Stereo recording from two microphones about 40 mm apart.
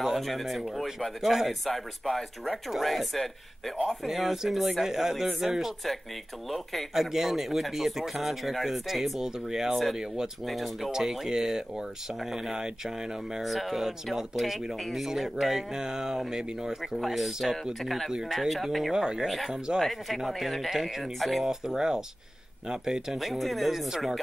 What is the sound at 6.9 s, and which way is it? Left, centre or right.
Speech, centre.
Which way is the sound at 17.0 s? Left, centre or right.
Centre.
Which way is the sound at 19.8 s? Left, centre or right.
Centre.